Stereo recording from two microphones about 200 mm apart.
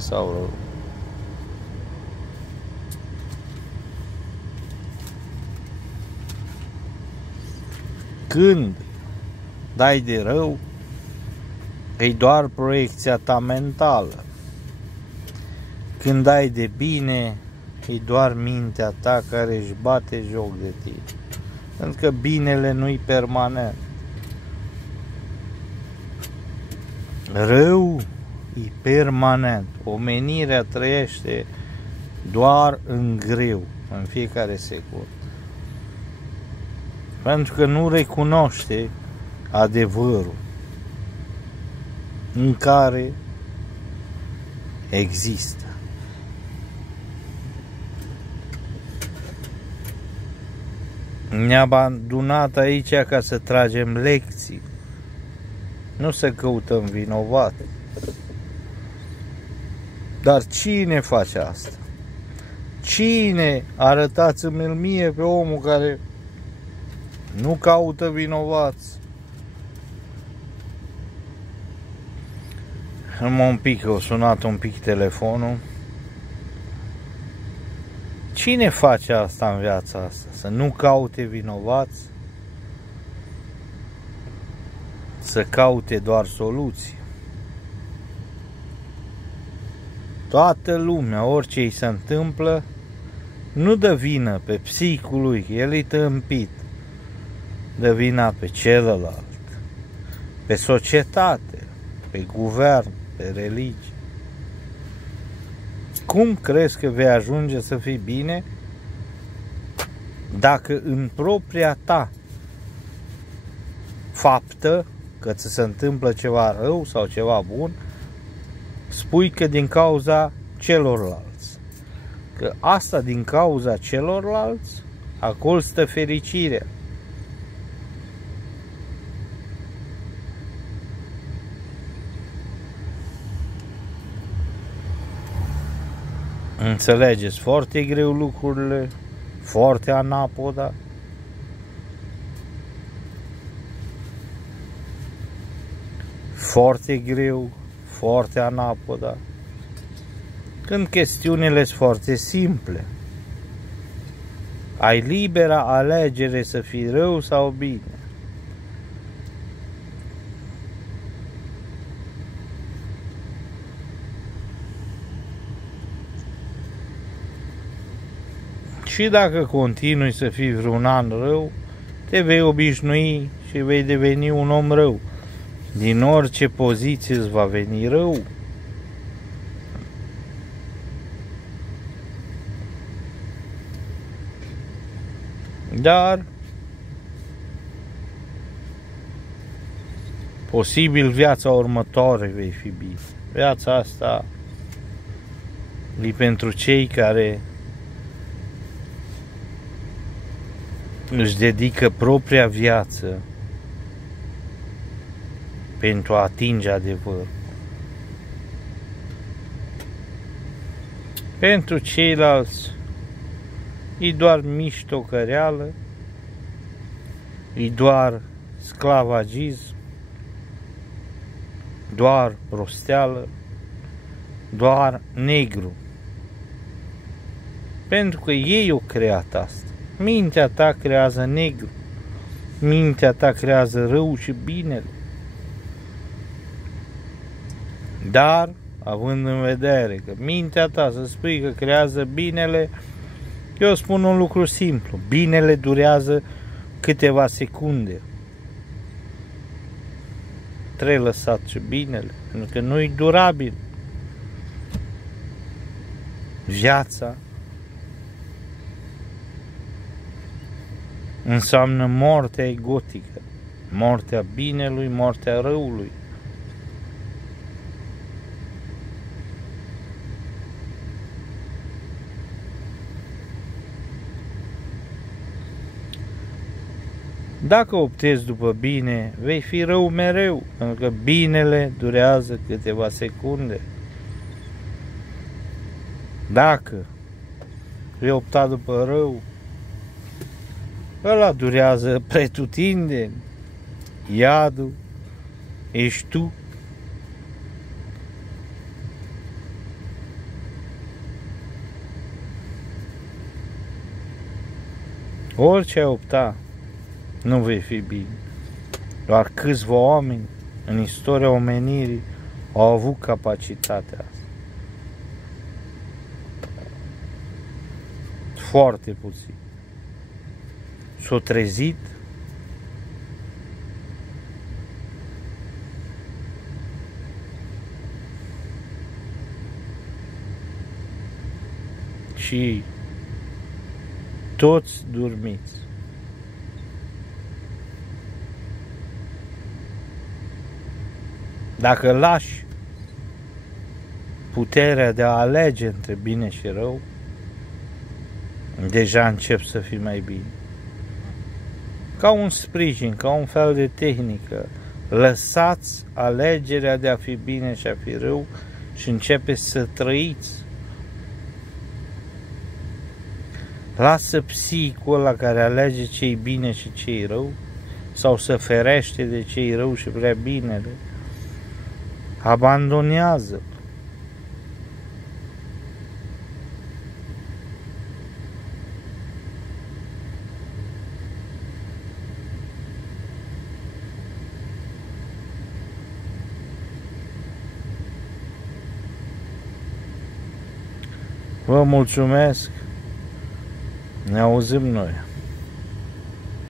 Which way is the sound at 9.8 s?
15° left (ahead or behind).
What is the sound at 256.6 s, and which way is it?
Speech, 10° left (ahead or behind).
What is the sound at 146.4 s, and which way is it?
Speech, 10° left (ahead or behind).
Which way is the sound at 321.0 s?
10° left (ahead or behind).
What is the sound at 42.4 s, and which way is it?
Speech, 10° left (ahead or behind).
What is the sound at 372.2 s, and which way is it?
Speech, 10° left (ahead or behind).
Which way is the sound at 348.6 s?
10° left (ahead or behind).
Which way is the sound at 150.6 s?
10° left (ahead or behind).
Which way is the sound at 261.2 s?
5° left (ahead or behind).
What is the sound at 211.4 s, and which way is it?
Speech, 10° left (ahead or behind).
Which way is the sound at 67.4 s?
10° left (ahead or behind).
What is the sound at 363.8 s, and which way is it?
Speech, 10° left (ahead or behind).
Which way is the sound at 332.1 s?
10° left (ahead or behind).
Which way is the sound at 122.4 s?
15° left (ahead or behind).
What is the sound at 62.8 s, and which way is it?
Speech, 10° left (ahead or behind).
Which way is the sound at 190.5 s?
5° left (ahead or behind).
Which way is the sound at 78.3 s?
10° left (ahead or behind).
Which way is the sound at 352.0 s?
10° left (ahead or behind).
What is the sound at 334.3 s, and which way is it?
Speech, 10° left (ahead or behind).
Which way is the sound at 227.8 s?
10° left (ahead or behind).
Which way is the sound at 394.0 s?
10° left (ahead or behind).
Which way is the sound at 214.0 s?
10° left (ahead or behind).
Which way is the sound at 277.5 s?
10° left (ahead or behind).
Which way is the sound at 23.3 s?
15° left (ahead or behind).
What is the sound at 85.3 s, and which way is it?
Speech, 10° left (ahead or behind).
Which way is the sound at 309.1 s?
10° left (ahead or behind).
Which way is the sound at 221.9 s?
10° left (ahead or behind).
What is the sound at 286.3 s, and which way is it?
Speech, 10° left (ahead or behind).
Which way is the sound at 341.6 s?
10° left (ahead or behind).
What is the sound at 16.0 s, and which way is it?
Speech, 15° left (ahead or behind).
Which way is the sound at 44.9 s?
15° left (ahead or behind).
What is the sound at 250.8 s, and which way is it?
Speech, 5° left (ahead or behind).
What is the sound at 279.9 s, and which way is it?
Speech, 10° left (ahead or behind).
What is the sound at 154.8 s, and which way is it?
Speech, 10° left (ahead or behind).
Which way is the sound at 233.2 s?
10° left (ahead or behind).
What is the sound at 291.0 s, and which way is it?
Speech, 10° left (ahead or behind).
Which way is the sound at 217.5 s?
10° left (ahead or behind).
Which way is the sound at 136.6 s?
5° left (ahead or behind).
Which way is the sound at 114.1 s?
10° left (ahead or behind).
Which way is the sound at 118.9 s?
10° left (ahead or behind).